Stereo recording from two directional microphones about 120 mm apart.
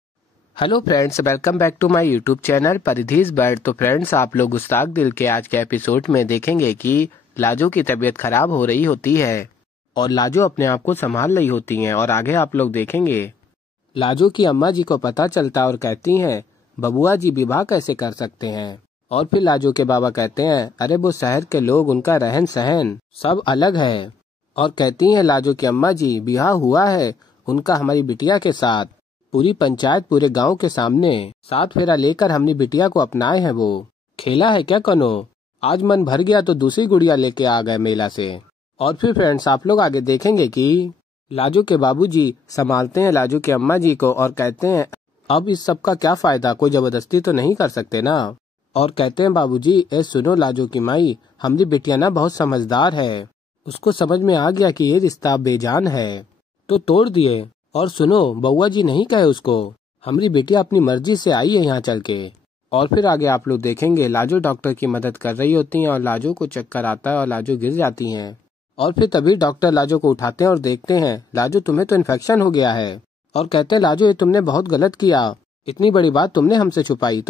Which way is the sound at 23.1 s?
45° left (ahead or behind).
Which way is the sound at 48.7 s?
55° left (ahead or behind).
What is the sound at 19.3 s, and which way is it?
Speech, 35° left (ahead or behind).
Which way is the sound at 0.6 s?
40° left (ahead or behind).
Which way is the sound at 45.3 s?
40° left (ahead or behind).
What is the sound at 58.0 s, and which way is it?
Speech, 45° left (ahead or behind).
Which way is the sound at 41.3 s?
50° left (ahead or behind).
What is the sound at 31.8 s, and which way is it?
Speech, 35° left (ahead or behind).